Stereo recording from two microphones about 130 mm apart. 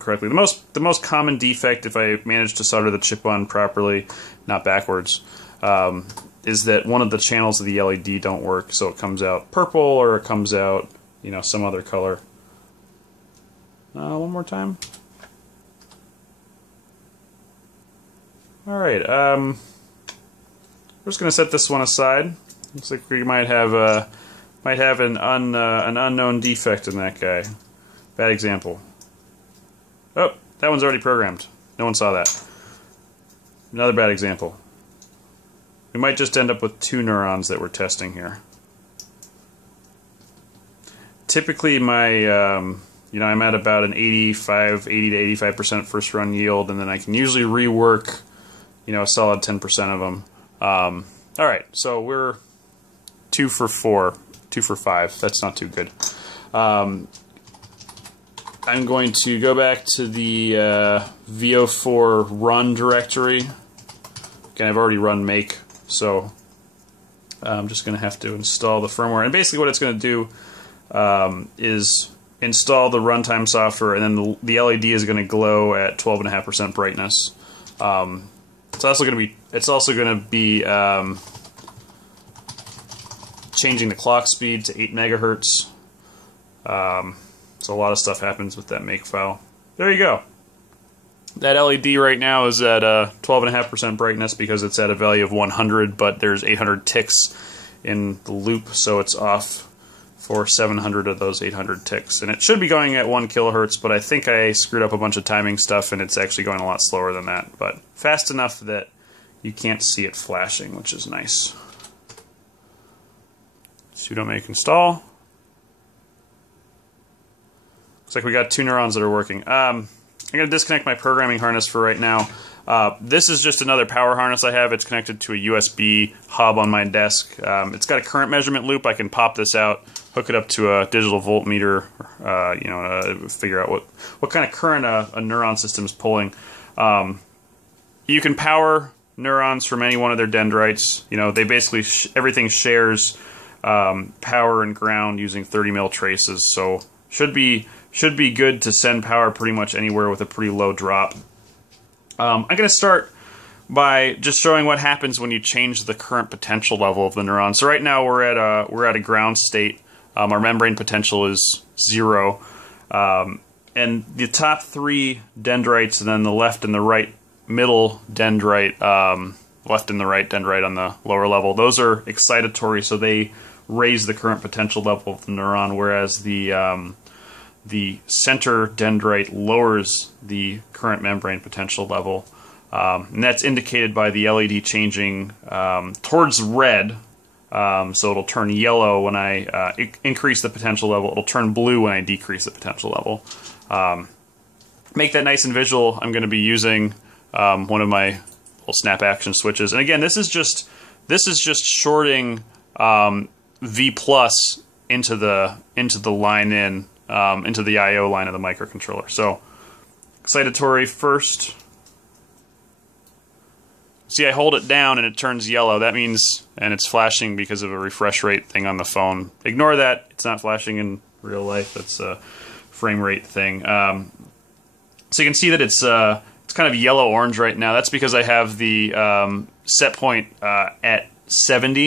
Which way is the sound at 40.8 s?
25° left (ahead or behind).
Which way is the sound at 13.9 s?
35° left (ahead or behind).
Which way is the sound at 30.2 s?
25° left (ahead or behind).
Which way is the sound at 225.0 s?
5° left (ahead or behind).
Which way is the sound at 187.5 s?
15° left (ahead or behind).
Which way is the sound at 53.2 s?
20° left (ahead or behind).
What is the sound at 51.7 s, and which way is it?
Speech, 35° left (ahead or behind).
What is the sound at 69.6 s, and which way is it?
Speech, 30° left (ahead or behind).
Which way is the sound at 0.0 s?
25° left (ahead or behind).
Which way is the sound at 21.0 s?
25° left (ahead or behind).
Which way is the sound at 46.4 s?
25° left (ahead or behind).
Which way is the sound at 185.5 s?
5° left (ahead or behind).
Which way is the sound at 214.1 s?
5° left (ahead or behind).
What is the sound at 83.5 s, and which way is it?
Speech, 35° left (ahead or behind).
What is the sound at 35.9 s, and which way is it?
Speech, 25° left (ahead or behind).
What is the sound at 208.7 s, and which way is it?
Speech, 10° left (ahead or behind).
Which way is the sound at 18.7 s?
35° left (ahead or behind).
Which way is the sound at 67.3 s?
30° left (ahead or behind).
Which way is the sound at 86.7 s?
25° left (ahead or behind).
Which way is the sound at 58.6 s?
35° left (ahead or behind).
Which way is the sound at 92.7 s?
10° left (ahead or behind).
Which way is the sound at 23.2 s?
30° left (ahead or behind).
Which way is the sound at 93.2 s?
25° left (ahead or behind).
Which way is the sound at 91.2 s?
30° left (ahead or behind).